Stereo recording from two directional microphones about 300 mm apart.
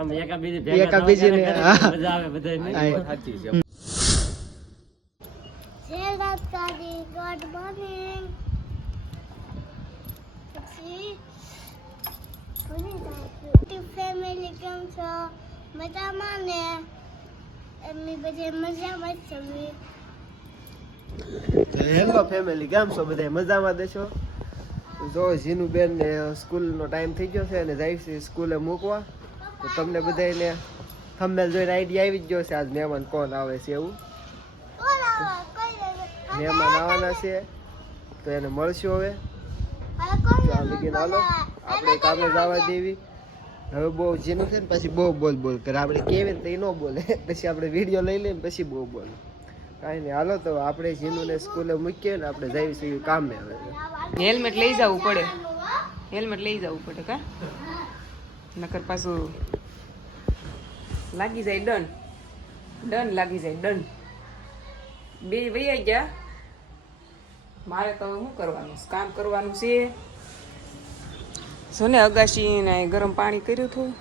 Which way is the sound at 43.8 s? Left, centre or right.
Centre.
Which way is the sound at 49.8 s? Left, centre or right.
Centre.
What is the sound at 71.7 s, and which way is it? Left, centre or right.
Speech, centre.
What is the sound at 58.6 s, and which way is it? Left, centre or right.
Speech, centre.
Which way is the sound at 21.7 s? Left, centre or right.
Right.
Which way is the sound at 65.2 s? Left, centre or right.
Centre.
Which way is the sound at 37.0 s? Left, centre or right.
Centre.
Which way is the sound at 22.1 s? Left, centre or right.
Centre.